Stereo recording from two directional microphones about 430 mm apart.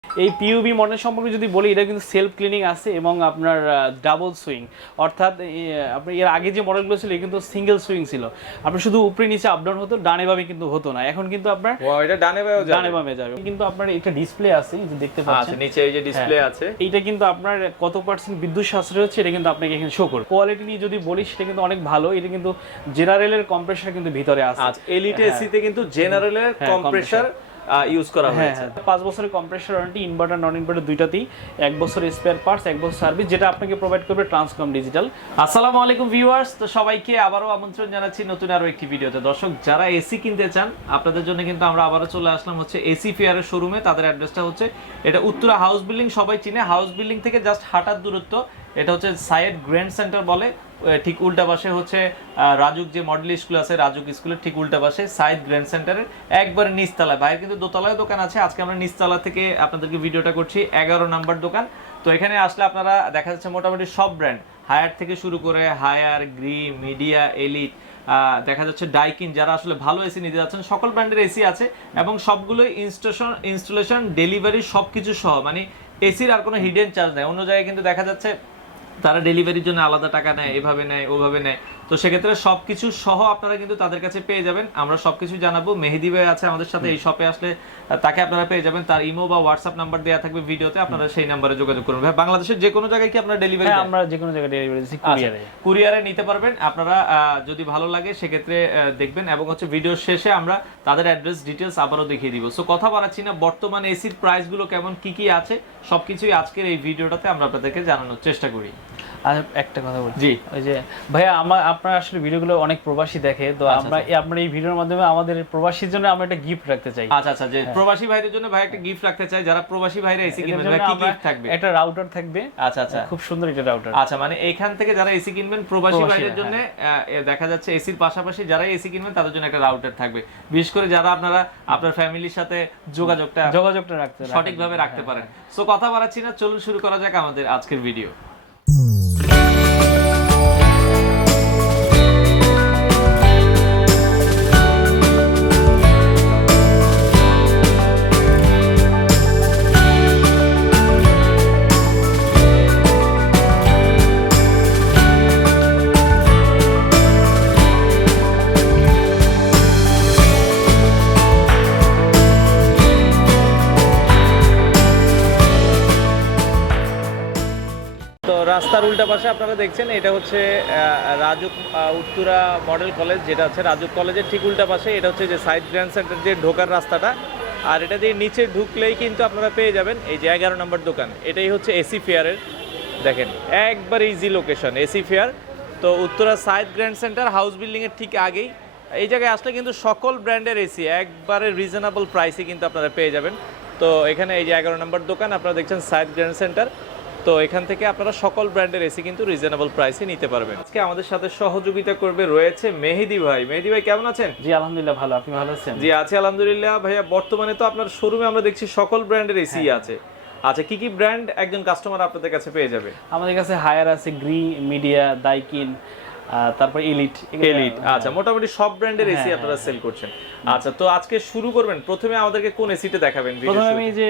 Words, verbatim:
এই PUB model সম্পর্কে যদি বলি, এটা কিন্তু সেলফ ক্লিনিং আছে এবং আপনার ডাবল সুইং, অর্থাৎ আপনার এর আগে যে মডেলগুলো ছিল কিন্তু সিঙ্গেল সুইং ছিল, আপনার শুধু উপরে নিচে আপ ডাউন হতো, ডানে বামে কিন্তু হতো না। এখন কিন্তু আপনার এটা ডানে বামে যাবে, ডানে বামে যাবে। কিন্তু আপনার এটা ডিসপ্লে আছে, যে দেখতে পাচ্ছেন নিচে এই যে ডিসপ্লে আছে, এটা কিন্তু আপনার কত পার্সেন্ট বিদ্যুৎ সাশ্রয় হচ্ছে এটা কিন্তু আপনাকে এখানে শো করবে। কোয়ালিটি নিয়ে যদি বলি সেটা কিন্তু অনেক ভালো। এটা কিন্তু জেনারেলের কম্প্রেসার কিন্তু ভিতরে আছে। আচ্ছা, এলিট এসিতে কিন্তু জেনারেলের কম্প্রেসার ইউজ করা হয়েছে। পাঁচ বছরের কম্প্রেসার ওয়ারেন্টি, ইনভার্টার নন ইনভার্টার দুইটাতেই, এক বছর স্পেয়ার পার্টস, এক বছর সার্ভিস, যেটা আপনাকে প্রোভাইড করবে ট্রান্সকম ডিজিটাল। আসসালামু আলাইকুম ভিউয়ার্স, তো সবাইকে আবারও আমন্ত্রণ জানাচ্ছি নতুন আরো একটি ভিডিওতে। দর্শক, যারা এসি কিনতে চান আপনাদের জন্য কিন্তু আমরা আবারও চলে আসলাম হচ্ছে এসি ফেয়ারের শোরুমে। তাদের অ্যাড্রেসটা হচ্ছে এটা উত্তরা হাউস বিল্ডিং, সবাই চিনে। হাউস বিল্ডিং থেকে জাস্ট হাঁটার দূরত্ব। এটা হচ্ছে সাইয়েদ গ্র্যান্ড সেন্টার বলে, ঠিক উল্টা পাশে হচ্ছে রাজুক যে মডেল স্কুল আছে, রাজুক স্কুলের ঠিক উল্টা পাশে সাইদ গ্র্যান্ড সেন্টারের একবারে নিচতলায়। ভাইয়ের কিন্তু দোতলায় দোকান আছে, আজকে আমরা নিচতলা থেকে আপনাদেরকে ভিডিওটা করছি, এগারো নাম্বার দোকান। তো এখানে আসলে আপনারা দেখা যাচ্ছে মোটামুটি সব ব্র্যান্ড, হায়ার থেকে শুরু করে হায়ার, গ্রি, মিডিয়া, এলিট, দেখা যাচ্ছে ডাইকিন, যারা আসলে ভালো এসি নিতে যাচ্ছেন সকল ব্র্যান্ডের এসি আছে এবং সবগুলোই ইনস্টলেশন ইনস্টলেশন ডেলিভারি সব কিছু সহ, মানে এসির আর কোনো হিডেন চার্জ নেই। অন্য জায়গায় কিন্তু দেখা যাচ্ছে তারা ডেলিভারির জন্য আলাদা টাকা নেয়, এভাবে নেয় ওভাবে নেয়। তো সেক্ষেত্রে সব কিছু সহ আপনারা কিন্তু তাদের কাছে পেয়ে যাবেন। আমরা সব কিছু জানাবো। মেহেদি ভাই আছে আমাদের সাথে, এই শপে আসলে তাকে আপনারা পেয়ে যাবেন। তার ইমো বা হোয়াটসঅ্যাপ নাম্বার দেওয়া থাকবে ভিডিওতে, আপনারা সেই নাম্বারে যোগাযোগ করুন। ভাই, বাংলাদেশের যে কোনো জায়গায় কি আপনারা ডেলিভারি? হ্যাঁ, আমরা যে কোনো জায়গায় ডেলিভারি দিচ্ছি, কুরিয়ারে কুরিয়ারে নিতে পারবেন আপনারা। যদি ভালো লাগে সেক্ষেত্রে দেখবেন এবং হচ্ছে ভিডিওর শেষে আমরা তাদের অ্যাড্রেস ডিটেলস আবারও দেখিয়ে দিব। সো কথা বাড়াচ্ছি না, বর্তমানে এসির প্রাইসগুলো কেমন, কি কি আছে সবকিছুই আজকের এই ভিডিওটাতে আমরা আপনাদেরকে জানানোর চেষ্টা করি। আর একটা কথা বলছি, জি ওই যে ভাইয়া, আমার আপনারা আসলে ভিডিওগুলো অনেক প্রবাসী দেখে, তো আমরা আপনার এই ভিডিওর মাধ্যমে আমাদের প্রবাসীর জন্য আমরা একটা গিফট রাখতে চাই। আচ্ছা আচ্ছা, যে প্রবাসী ভাইদের জন্য ভাই একটা গিফট রাখতে চাই, যারা প্রবাসী ভাইরা এসি কিনবেন, ভাই কি গিফট থাকবে? একটা রাউটার থাকবে। আচ্ছা আচ্ছা, খুব সুন্দর একটা রাউটার। আচ্ছা, মানে এখান থেকে যারা এসি কিনবেন প্রবাসী ভাইদের জন্য দেখা যাচ্ছে এসির পাশাপাশি যারা এসি কিনবেন তাদের জন্য একটা রাউটার থাকবে। বিশেষ করে যারা আপনারা আপনার ফ্যামিলির সাথে যোগাযোগটা যোগাযোগটা রাখতে সঠিকভাবে রাখতে পারেন। সো কথা বাড়াচ্ছি না, চলুন শুরু করা যাক আমাদের আজকের ভিডিও। রাস্তার উল্টা পাশে আপনারা দেখছেন এটা হচ্ছে রাজুক উত্তরা মডেল কলেজ, যেটা হচ্ছে রাজুক কলেজের ঠিক উল্টা পাশে। এটা হচ্ছে যে সাইদ গ্র্যান্ড সেন্টার যে ঢোকার রাস্তাটা, আর এটা দিয়ে নিচে ঢুকলেই কিন্তু আপনারা পেয়ে যাবেন এই যে এগারো নম্বর দোকান। এটাই হচ্ছে এসি ফেয়ারের, দেখেন একবার ইজি লোকেশন এসি ফেয়ার। তো Uttara Saeed grand centre house বিল্ডিংয়ের ঠিক আগেই এই জায়গায় আসলে কিন্তু সকল ব্র্যান্ডের এসি একবারে রিজনেবল প্রাইসে কিন্তু আপনারা পেয়ে যাবেন। তো এখানে এই যে এগারো নম্বর দোকান আপনারা দেখছেন সাইদ গ্র্যান্ড সেন্টার। তো এখান থেকে আপনারা সকল ব্র্যান্ডের এসি কিন্তু রিজনেবল প্রাইসে নিতে পারবেন। আজকে আমাদের সাথে সহযোগিতা করবে রয়েছে মেহেদি ভাই। মেহেদি ভাই কেমন আছেন? জি আলহামদুলিল্লাহ ভালো, আপনি ভালো আছেন? জি আছি আলহামদুলিল্লাহ। ভাইয়া, বর্তমানে তো আপনার শোরুমে আমরা দেখছি সকল ব্র্যান্ডের এসি আছে। আচ্ছা, কি কি ব্র্যান্ড একজন কাস্টমার আপনাদের কাছে পেয়ে যাবে? আমাদের কাছে হায়ার আছে, গ্রি, মিডিয়া, ডাইকিন, তারপর এলিট এলিট আচ্ছা, মোটামুটি সব ব্র্যান্ডের এসি আপনারা সেল করছেন। আচ্ছা, তো আজকে শুরু করবেন, প্রথমে আমাদেরকে কোন এসিটা দেখাবেন? প্রথমে আমি যে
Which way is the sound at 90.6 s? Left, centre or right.
Right.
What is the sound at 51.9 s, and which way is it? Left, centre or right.
Speech, right.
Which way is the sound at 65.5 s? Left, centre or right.
Right.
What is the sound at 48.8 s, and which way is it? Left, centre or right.
Speech, right.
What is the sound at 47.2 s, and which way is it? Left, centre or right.
Speech, right.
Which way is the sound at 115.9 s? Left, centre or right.
Left.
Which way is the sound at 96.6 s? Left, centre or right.
Right.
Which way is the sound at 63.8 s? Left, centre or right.
Right.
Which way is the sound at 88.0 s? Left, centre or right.
Right.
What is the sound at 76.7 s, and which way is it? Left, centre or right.
Speech, right.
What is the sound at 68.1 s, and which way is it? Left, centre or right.
Speech, right.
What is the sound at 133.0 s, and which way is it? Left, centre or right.
Speech, right.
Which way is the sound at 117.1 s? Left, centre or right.
Right.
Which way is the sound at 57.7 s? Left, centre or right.
Right.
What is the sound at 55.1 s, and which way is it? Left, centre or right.
Speech, right.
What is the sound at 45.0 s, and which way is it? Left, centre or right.
Speech, right.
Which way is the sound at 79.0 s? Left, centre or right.
Right.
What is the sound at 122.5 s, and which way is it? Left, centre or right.
Speech, right.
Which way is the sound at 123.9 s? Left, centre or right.
Right.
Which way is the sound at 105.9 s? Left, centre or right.
Right.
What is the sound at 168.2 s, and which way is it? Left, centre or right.
Speech, centre.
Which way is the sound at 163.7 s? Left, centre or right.
Centre.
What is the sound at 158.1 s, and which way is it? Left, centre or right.
Music, centre.